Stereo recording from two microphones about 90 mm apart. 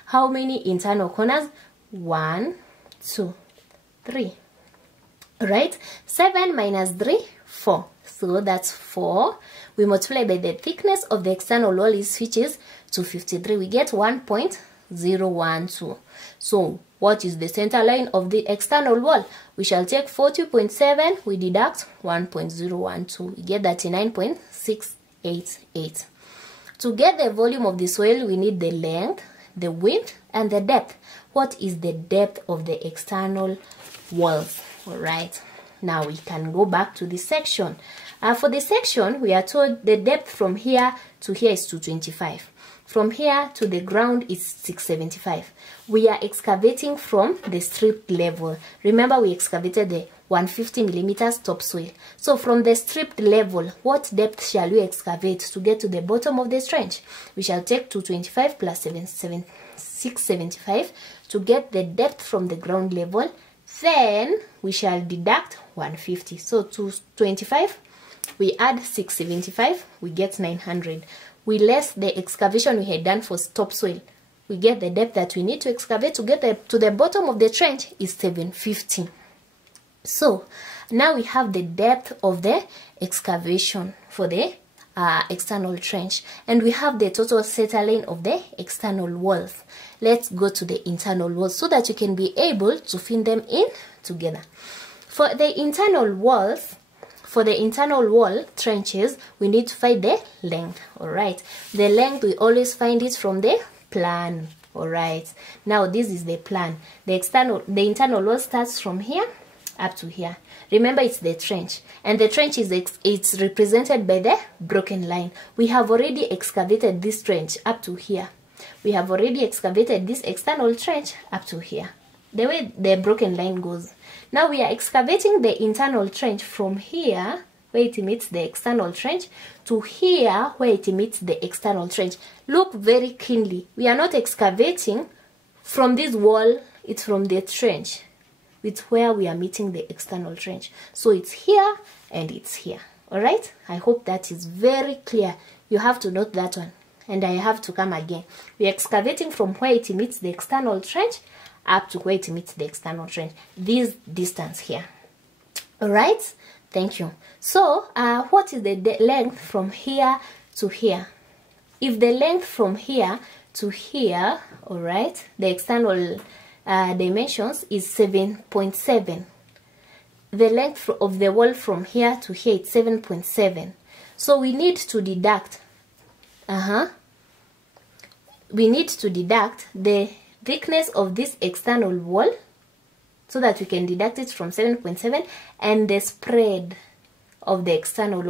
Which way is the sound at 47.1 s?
35° right (ahead or behind).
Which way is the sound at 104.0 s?
25° right (ahead or behind).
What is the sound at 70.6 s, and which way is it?
Speech, 30° right (ahead or behind).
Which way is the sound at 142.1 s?
40° right (ahead or behind).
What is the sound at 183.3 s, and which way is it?
Speech, 35° right (ahead or behind).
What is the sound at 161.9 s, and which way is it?
Speech, 35° right (ahead or behind).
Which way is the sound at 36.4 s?
30° right (ahead or behind).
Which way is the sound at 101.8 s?
45° right (ahead or behind).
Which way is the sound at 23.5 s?
45° right (ahead or behind).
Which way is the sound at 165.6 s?
35° right (ahead or behind).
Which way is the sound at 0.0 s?
40° right (ahead or behind).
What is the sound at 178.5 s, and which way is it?
Speech, 45° right (ahead or behind).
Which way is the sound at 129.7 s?
35° right (ahead or behind).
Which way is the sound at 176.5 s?
40° right (ahead or behind).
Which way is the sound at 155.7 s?
40° right (ahead or behind).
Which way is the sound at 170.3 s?
35° right (ahead or behind).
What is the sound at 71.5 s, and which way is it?
Speech, 40° right (ahead or behind).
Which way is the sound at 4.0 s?
30° right (ahead or behind).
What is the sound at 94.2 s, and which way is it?
Speech, 40° right (ahead or behind).